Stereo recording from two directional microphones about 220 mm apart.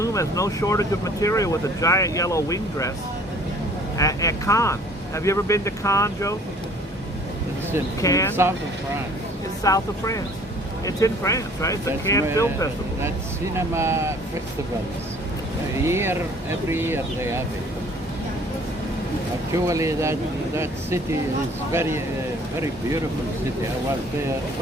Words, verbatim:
There's no shortage of material with a giant yellow wing dress at, at Cannes. Have you ever been to Cannes, Joe? It's in Cannes? South of France. It's south of France. It's in France, right? It's that's a Cannes Film Festival. That's cinema festivals. A year, every year they have it. Actually, that that city is very, uh, very beautiful city. I was there.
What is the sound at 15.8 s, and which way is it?
Speech, 10° right (ahead or behind).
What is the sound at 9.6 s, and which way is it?
Speech, 15° left (ahead or behind).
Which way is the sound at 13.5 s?
10° right (ahead or behind).